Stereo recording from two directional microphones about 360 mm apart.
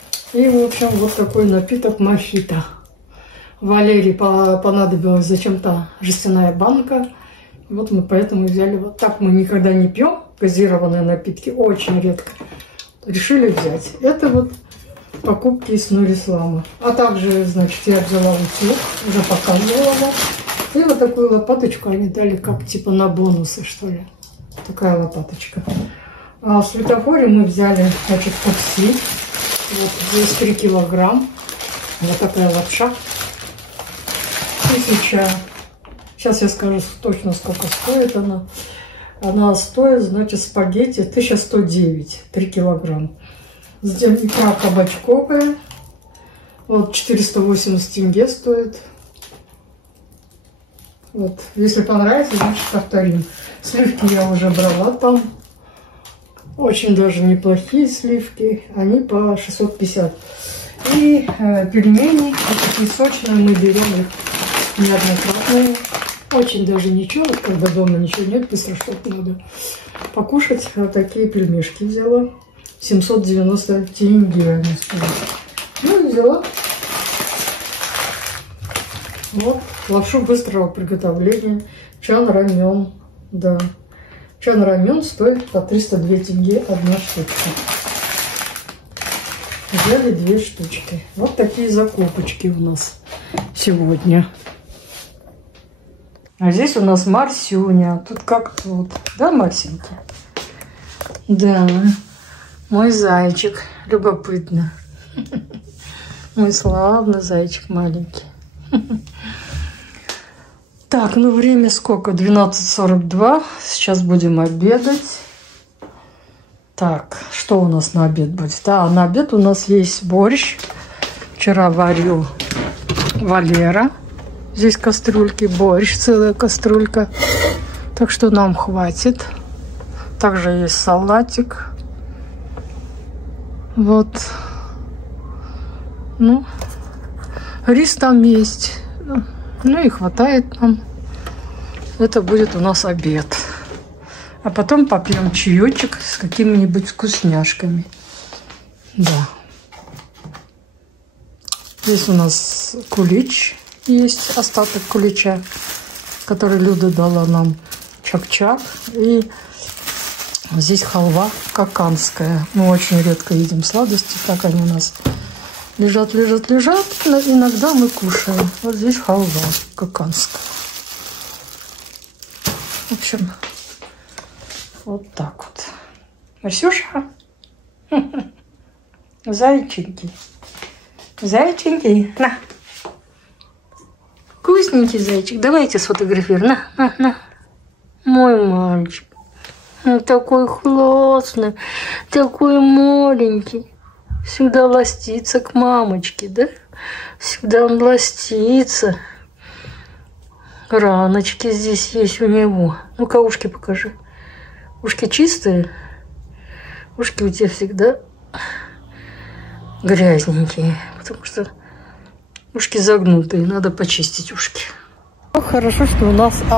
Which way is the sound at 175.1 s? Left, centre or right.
Centre.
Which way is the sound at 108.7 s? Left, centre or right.
Centre.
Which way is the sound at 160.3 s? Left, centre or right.
Centre.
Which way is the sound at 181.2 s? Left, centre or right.
Centre.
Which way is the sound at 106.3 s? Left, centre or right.
Centre.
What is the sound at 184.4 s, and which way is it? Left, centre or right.
Speech, centre.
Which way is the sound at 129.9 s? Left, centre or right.
Centre.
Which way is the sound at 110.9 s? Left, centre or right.
Centre.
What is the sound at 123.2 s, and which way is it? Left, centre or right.
Speech, centre.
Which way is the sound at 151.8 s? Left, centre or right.
Centre.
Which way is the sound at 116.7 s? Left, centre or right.
Centre.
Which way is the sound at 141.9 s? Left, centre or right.
Centre.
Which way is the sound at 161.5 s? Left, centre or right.
Centre.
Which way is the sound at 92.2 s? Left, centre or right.
Left.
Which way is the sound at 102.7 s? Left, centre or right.
Centre.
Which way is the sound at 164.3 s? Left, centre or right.
Centre.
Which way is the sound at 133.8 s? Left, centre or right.
Centre.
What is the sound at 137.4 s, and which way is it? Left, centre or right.
Speech, centre.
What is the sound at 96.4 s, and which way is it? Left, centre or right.
Speech, centre.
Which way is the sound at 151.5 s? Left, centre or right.
Centre.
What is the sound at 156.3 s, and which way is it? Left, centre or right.
Speech, centre.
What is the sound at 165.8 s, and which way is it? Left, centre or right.
Speech, centre.